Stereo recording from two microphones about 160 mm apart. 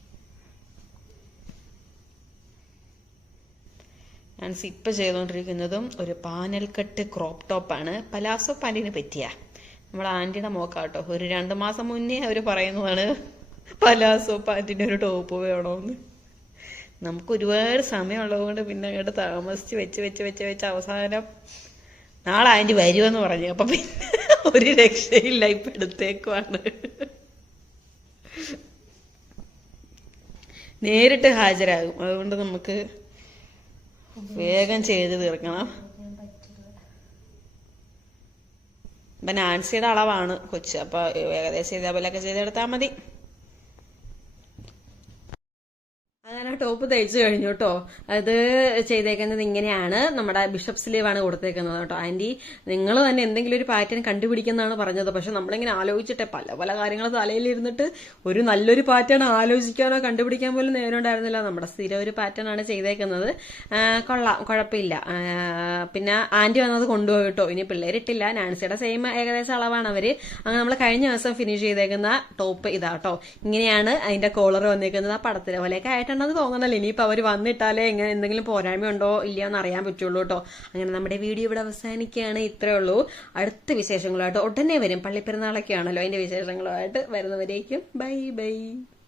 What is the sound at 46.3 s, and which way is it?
Speech, 15° left (ahead or behind).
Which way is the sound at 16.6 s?
15° right (ahead or behind).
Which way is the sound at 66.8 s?
5° left (ahead or behind).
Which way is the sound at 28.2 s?
Centre (ahead or behind).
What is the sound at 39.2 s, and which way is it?
Speech, 10° right (ahead or behind).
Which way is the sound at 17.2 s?
5° right (ahead or behind).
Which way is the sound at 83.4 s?
10° left (ahead or behind).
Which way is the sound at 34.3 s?
15° right (ahead or behind).